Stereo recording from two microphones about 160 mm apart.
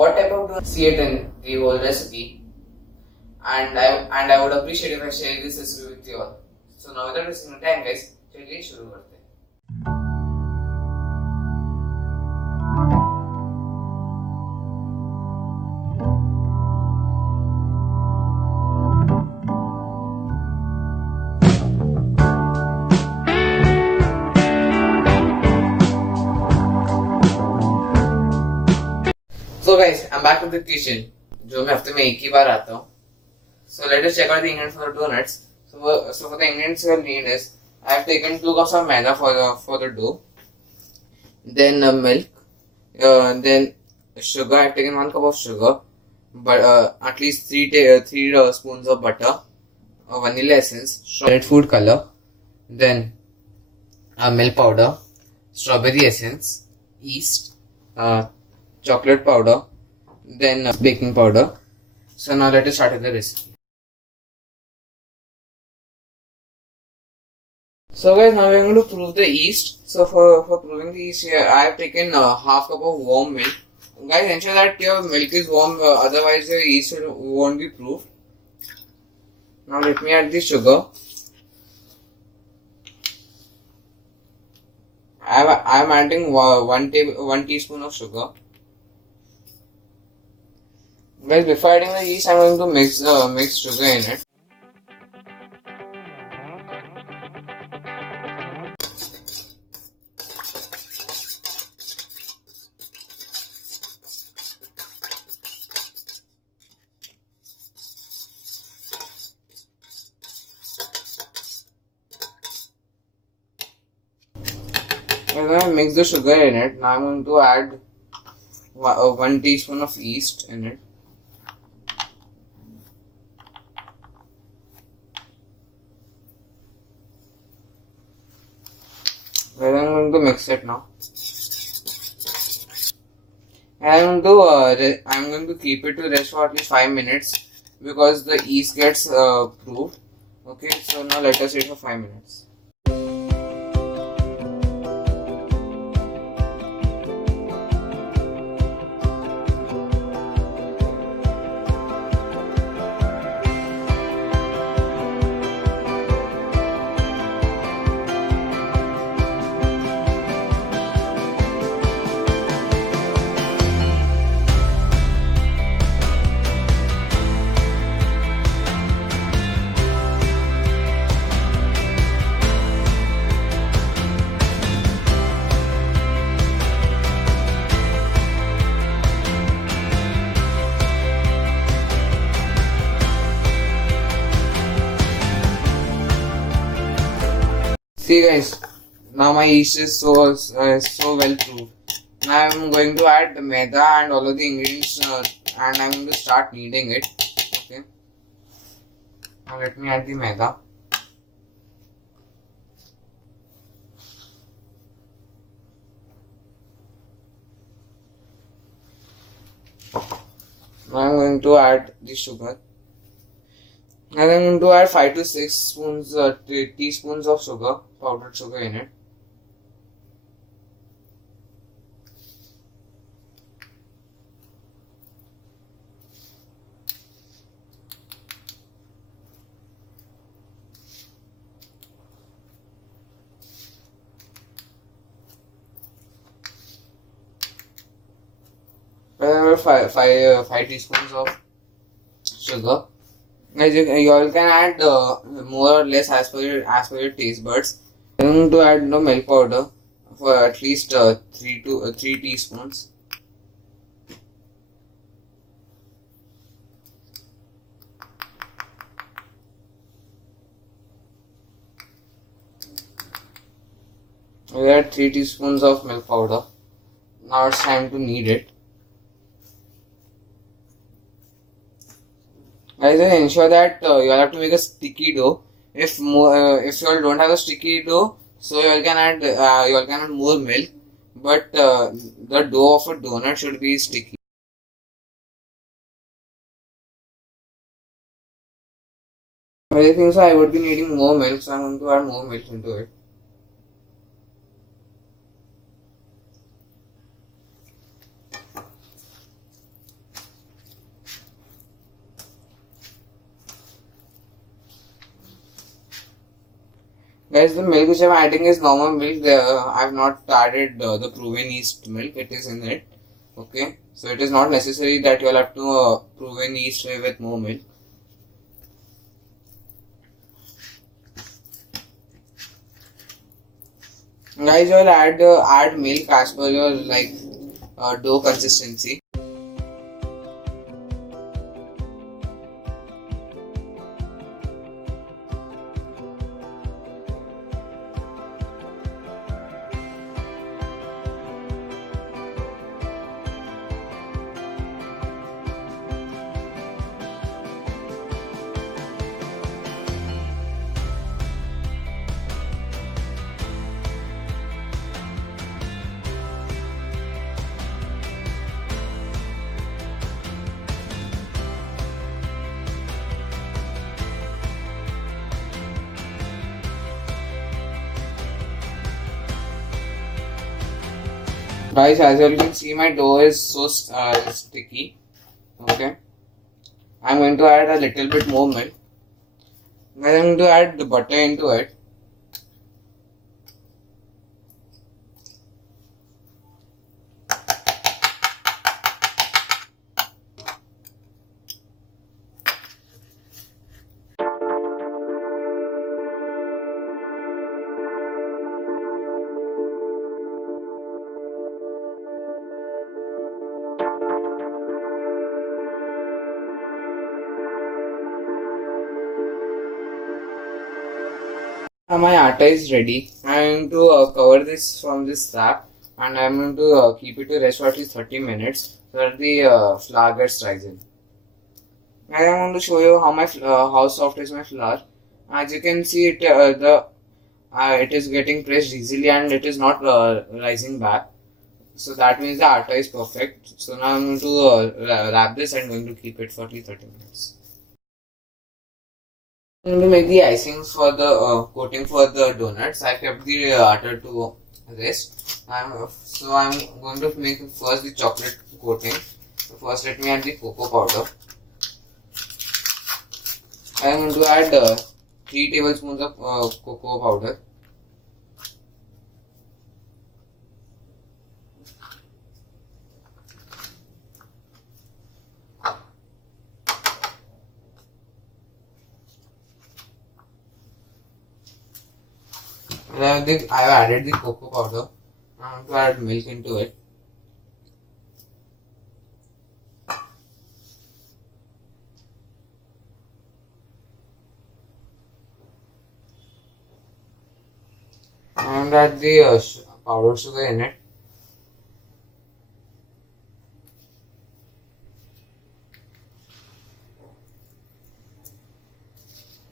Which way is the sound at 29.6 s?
15° left (ahead or behind).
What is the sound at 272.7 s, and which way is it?
Speech, 35° right (ahead or behind).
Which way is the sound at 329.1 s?
Centre (ahead or behind).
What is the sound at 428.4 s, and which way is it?
Speech, 45° right (ahead or behind).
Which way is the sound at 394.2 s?
Centre (ahead or behind).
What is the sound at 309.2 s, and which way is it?
Speech, 30° right (ahead or behind).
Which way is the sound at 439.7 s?
45° right (ahead or behind).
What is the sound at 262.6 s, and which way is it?
Scissors, 10° right (ahead or behind).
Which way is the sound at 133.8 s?
40° right (ahead or behind).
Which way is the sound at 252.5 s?
10° right (ahead or behind).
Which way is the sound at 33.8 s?
10° left (ahead or behind).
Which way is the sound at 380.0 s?
60° right (ahead or behind).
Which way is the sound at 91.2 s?
45° right (ahead or behind).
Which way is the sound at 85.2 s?
35° right (ahead or behind).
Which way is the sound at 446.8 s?
25° right (ahead or behind).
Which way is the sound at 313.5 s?
30° right (ahead or behind).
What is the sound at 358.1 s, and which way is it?
Music, centre (ahead or behind).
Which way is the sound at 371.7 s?
30° right (ahead or behind).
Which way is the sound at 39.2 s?
55° right (ahead or behind).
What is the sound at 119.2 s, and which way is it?
Speech, 40° right (ahead or behind).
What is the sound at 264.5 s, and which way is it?
Speech, 40° right (ahead or behind).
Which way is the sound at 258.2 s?
10° right (ahead or behind).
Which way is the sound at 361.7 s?
Centre (ahead or behind).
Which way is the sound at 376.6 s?
30° right (ahead or behind).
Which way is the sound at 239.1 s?
40° right (ahead or behind).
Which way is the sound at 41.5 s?
60° right (ahead or behind).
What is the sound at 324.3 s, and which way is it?
Speech, 40° right (ahead or behind).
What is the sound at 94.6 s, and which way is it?
Music, centre (ahead or behind).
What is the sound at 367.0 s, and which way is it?
Music, centre (ahead or behind).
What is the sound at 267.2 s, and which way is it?
Speech, 25° right (ahead or behind).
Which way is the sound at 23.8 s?
Centre (ahead or behind).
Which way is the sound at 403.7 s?
Centre (ahead or behind).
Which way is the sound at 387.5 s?
Centre (ahead or behind).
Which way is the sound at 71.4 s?
60° right (ahead or behind).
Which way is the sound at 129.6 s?
35° right (ahead or behind).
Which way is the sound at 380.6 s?
45° right (ahead or behind).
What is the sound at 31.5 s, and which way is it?
Speech, 10° left (ahead or behind).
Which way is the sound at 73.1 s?
55° right (ahead or behind).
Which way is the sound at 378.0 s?
30° right (ahead or behind).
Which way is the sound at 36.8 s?
10° left (ahead or behind).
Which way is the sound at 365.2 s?
Centre (ahead or behind).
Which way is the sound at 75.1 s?
60° right (ahead or behind).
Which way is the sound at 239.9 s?
35° right (ahead or behind).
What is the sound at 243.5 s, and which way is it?
A man's voice, 55° right (ahead or behind).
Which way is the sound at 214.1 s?
60° right (ahead or behind).